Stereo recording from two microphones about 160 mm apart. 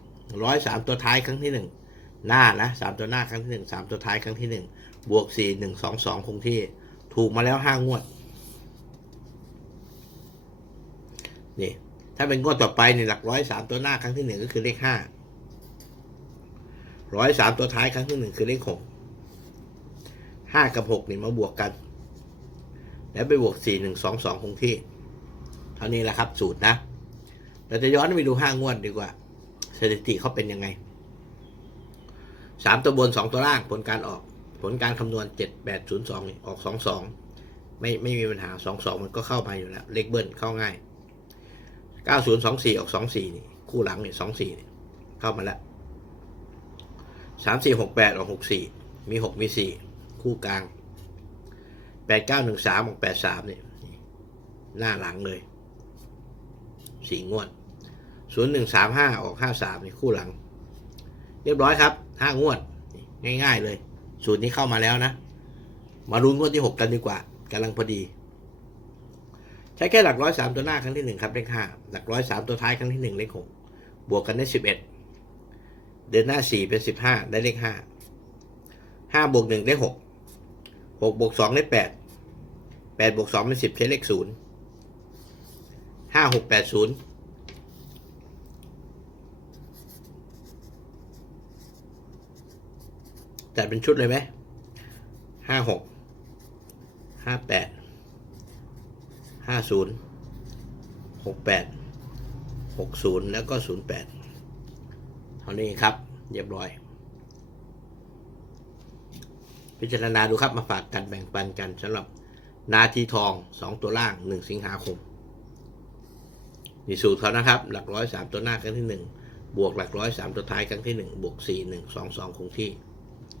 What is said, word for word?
ร้อยสามตัวท้ายครั้งที่หนึ่งหน้านะสามตัวหน้าครั้งที่หนึ่งสามตัวท้ายครั้งที่หนึ่งบวกสี่หนึ่งสองสองคงที่ถูกมาแล้วห้างวดนี่ถ้าเป็นงวดต่อไปในหลักร้อยสามตัวหน้าครั้งที่หนึ่งก็คือเลขห้าร้อยสามตัวท้ายครั้งที่หนึ่งคือเลขหกห้ากับหกนี่มาบวกกันแล้วไปบวกสี่หนึ่งสองสองคงที่เท่านี้แหละครับสูตรนะเราจะย้อนไปดูห้างวดดีกว่าสถิติเขาเป็นยังไงสามตัวบนสองตัวล่างผลการออกผลการคำนวณเจ็ดแปดศูนย์สองออกสองสองไม่ไม่มีปัญหาสองสองมันก็เข้ามาอยู่แล้วเลขเบิ้ลเข้าง่ายเก้าศูนย์สองสี่ออกสองสี่นี่คู่หลังนี่สองสี่นี่เข้ามาแล้วสามสี่หกแปดออกหกสี่มีหกมีสี่คู่กลางแปดเก้าหนึ่งสามออกแปดสามนี่หน้าหลังเลยสี่งวดศูนย์หนึ่งสามห้าออกห้าสามนี่คู่หลังเรียบร้อยครับห้างวดง่ายๆเลยสูตรนี้เข้ามาแล้วนะมาลุ้นงวดที่หกกันดีกว่ากำลังพอดีใช้แค่หลักร้อยสามตัวหน้าครั้งที่หนึ่งครับเลขห้าหลักร้อยสามตัวท้ายครั้งที่หนึ่งเลขหกบวกกันได้สิบเอ็ดเดินหน้าสี่เป็นสิบห้าได้เลขห้าห้าบวกหนึ่งได้หกหกบวกสองได้แปดแปดบวกสองเป็นสิบใช้เลขศูนย์ห้าหกแปดศูนย์จัดเป็นชุดเลยไหมห้าหกห้าแปดห้าศูนย์หกแปดหกศูนย์แล้วก็ศูนย์แปดเท่านี้ครับเรียบร้อยพิจารณาดูครับมาฝากกันแบ่งปันกันสำหรับนาทีทองสองตัวล่างหนึ่งสิงหาคมนี่สูตรเขานะครับหลักร้อยสามตัวหน้าครั้งที่หนึ่งบวกหลักร้อยสามตัวท้ายครั้งที่หนึ่งบวกสี่หนึ่งสองสองคงที่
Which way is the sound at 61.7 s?
15° left (ahead or behind).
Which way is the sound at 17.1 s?
15° left (ahead or behind).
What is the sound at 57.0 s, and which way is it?
Speech, 15° left (ahead or behind).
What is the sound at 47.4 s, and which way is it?
Speech, 15° left (ahead or behind).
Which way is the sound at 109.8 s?
15° left (ahead or behind).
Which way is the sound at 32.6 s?
15° left (ahead or behind).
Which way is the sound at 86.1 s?
15° left (ahead or behind).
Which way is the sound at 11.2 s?
15° left (ahead or behind).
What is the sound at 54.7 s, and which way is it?
Speech, 15° left (ahead or behind).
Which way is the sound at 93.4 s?
20° left (ahead or behind).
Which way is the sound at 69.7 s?
15° left (ahead or behind).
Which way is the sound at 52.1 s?
15° left (ahead or behind).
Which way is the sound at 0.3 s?
15° left (ahead or behind).